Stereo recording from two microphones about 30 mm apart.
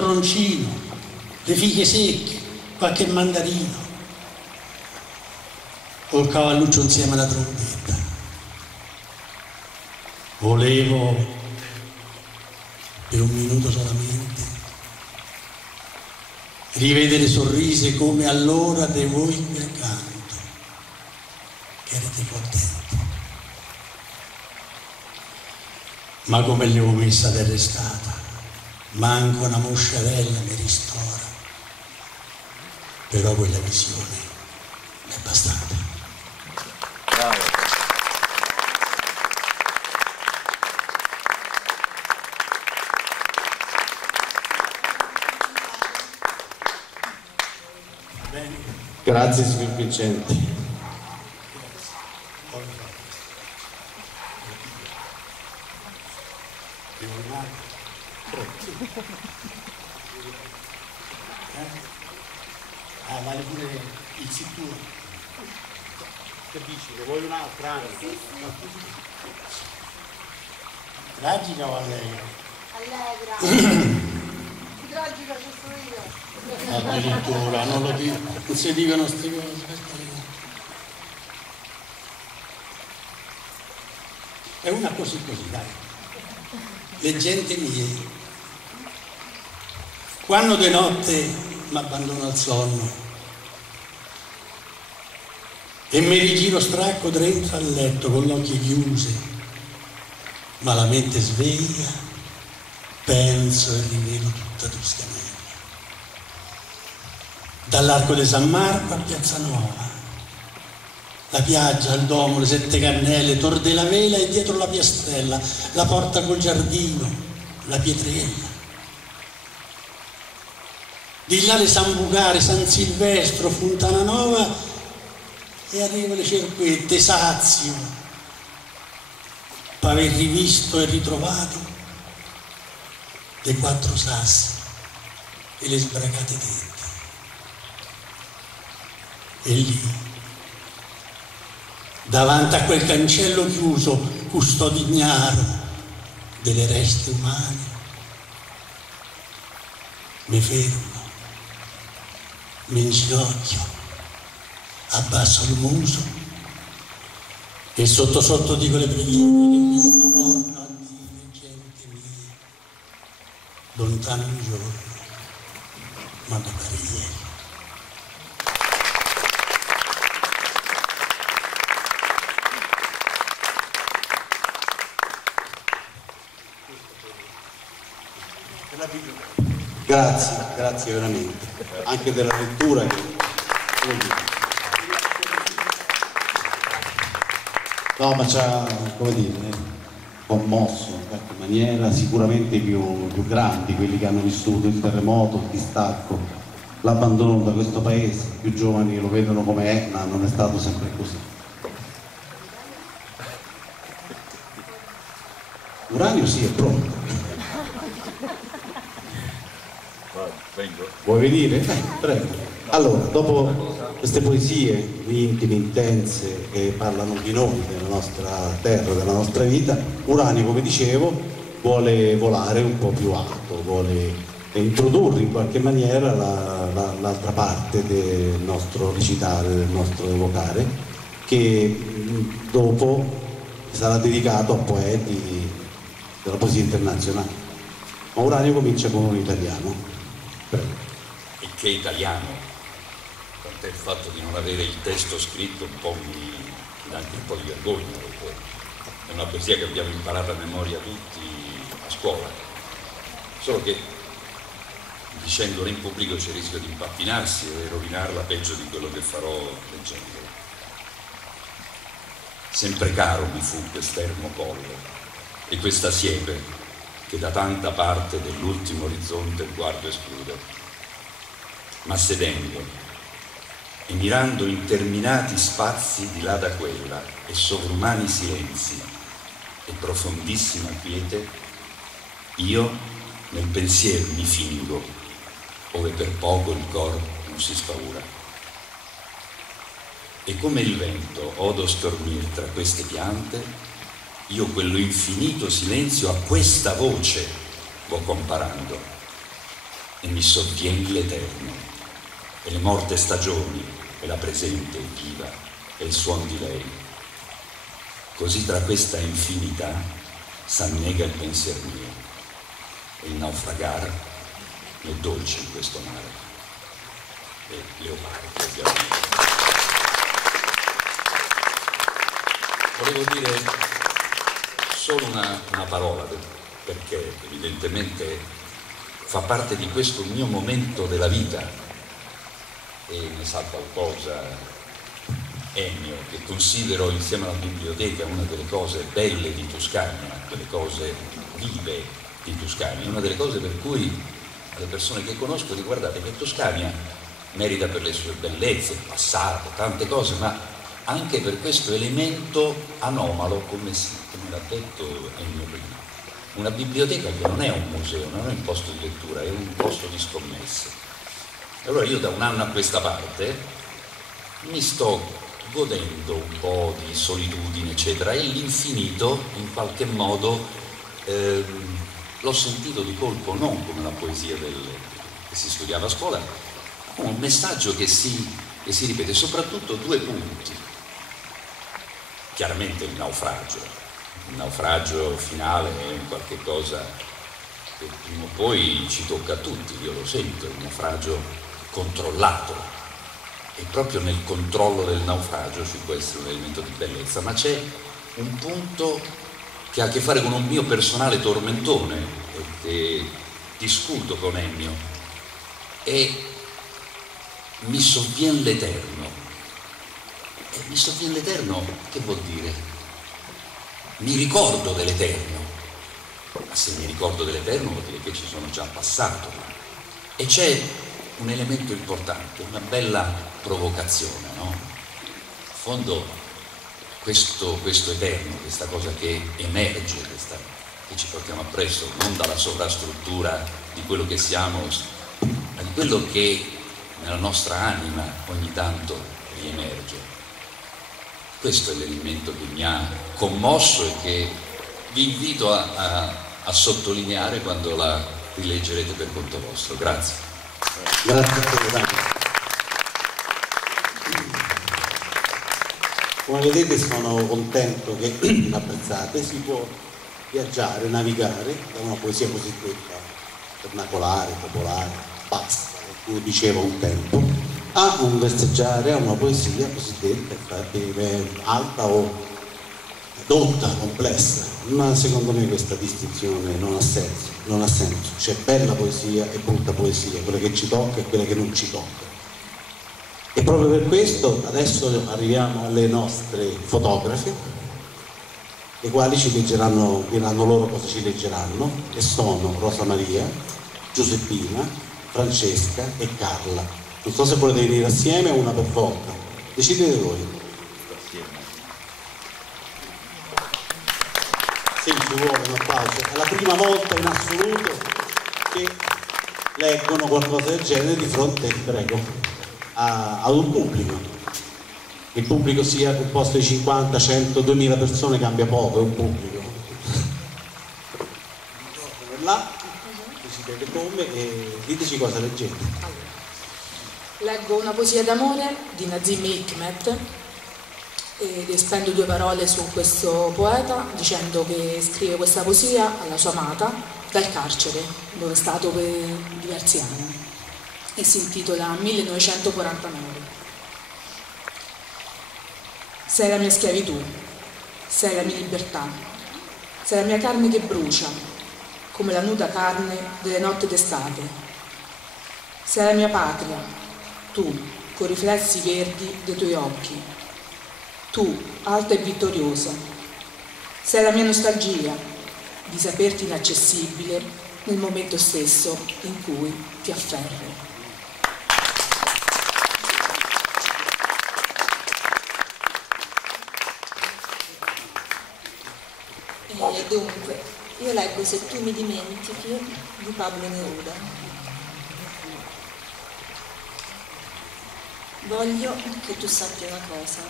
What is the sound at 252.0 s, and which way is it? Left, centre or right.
A man's voice, right.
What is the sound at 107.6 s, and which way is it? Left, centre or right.
A man's voice, right.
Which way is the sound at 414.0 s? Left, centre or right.
Right.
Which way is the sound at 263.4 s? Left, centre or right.
Right.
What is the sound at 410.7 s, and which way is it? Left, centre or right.
Speech, right.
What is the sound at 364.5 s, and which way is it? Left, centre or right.
A man's voice, right.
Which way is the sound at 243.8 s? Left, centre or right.
Right.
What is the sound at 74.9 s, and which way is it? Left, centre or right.
A man's voice, right.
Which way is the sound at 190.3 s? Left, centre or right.
Right.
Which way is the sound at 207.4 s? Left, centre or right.
Right.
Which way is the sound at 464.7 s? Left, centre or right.
Right.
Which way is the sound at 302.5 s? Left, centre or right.
Right.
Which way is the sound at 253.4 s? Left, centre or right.
Right.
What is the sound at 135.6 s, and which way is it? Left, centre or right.
A man's voice, right.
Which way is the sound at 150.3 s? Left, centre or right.
Right.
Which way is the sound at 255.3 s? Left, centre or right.
Right.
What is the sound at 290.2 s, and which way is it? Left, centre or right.
Speech, right.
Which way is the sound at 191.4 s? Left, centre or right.
Right.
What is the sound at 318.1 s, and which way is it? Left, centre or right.
Speech, right.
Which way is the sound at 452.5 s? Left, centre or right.
Centre.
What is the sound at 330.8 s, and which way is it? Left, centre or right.
A man's voice, right.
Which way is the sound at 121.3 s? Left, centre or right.
Right.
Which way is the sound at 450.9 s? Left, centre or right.
Centre.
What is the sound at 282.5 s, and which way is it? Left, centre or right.
Speech, centre.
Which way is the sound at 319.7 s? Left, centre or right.
Centre.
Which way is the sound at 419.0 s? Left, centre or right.
Centre.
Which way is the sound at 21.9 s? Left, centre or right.
Right.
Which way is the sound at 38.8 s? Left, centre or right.
Centre.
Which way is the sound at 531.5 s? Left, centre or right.
Right.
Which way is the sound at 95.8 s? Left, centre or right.
Right.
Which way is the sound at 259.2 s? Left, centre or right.
Right.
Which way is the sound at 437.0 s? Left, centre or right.
Right.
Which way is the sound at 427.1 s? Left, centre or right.
Right.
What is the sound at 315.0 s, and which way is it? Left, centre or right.
Speech, right.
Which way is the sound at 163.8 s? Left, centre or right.
Right.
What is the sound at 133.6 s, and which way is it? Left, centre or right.
A man's voice, right.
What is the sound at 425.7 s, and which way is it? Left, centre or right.
A man's voice, right.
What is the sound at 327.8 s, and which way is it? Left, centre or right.
Speech, right.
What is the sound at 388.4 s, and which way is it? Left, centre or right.
A man's voice, right.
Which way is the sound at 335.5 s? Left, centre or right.
Right.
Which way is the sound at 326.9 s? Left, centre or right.
Right.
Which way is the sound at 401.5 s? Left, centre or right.
Centre.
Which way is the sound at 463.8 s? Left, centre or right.
Right.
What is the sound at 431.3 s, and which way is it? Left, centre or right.
A man's voice, right.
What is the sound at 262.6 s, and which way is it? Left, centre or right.
Speech, right.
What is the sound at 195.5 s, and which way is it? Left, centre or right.
A man's voice, right.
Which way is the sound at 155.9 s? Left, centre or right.
Right.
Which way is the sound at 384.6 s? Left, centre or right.
Right.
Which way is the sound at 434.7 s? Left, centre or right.
Right.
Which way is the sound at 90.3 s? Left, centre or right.
Right.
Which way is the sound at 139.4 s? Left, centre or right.
Right.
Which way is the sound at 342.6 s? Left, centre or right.
Right.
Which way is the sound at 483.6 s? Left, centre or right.
Centre.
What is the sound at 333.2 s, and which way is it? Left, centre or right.
A man's voice, right.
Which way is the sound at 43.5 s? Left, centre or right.
Centre.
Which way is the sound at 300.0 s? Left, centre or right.
Right.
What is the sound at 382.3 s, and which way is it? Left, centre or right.
A man's voice, right.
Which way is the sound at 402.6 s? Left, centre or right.
Right.